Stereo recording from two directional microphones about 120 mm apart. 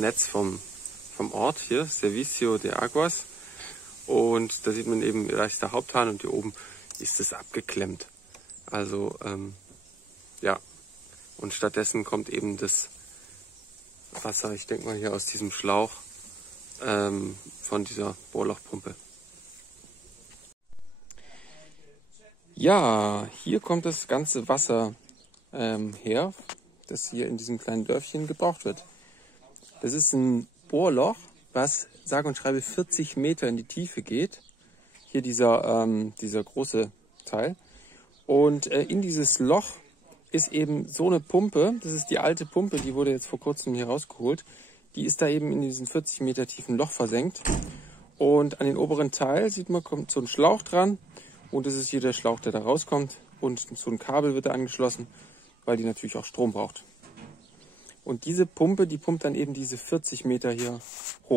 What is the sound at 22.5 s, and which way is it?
Speech, 10° left (ahead or behind).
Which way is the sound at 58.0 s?
20° left (ahead or behind).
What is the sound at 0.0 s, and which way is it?
Speech, 10° left (ahead or behind).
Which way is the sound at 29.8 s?
15° left (ahead or behind).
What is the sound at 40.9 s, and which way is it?
Speech, 15° left (ahead or behind).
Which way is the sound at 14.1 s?
15° left (ahead or behind).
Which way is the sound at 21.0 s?
10° left (ahead or behind).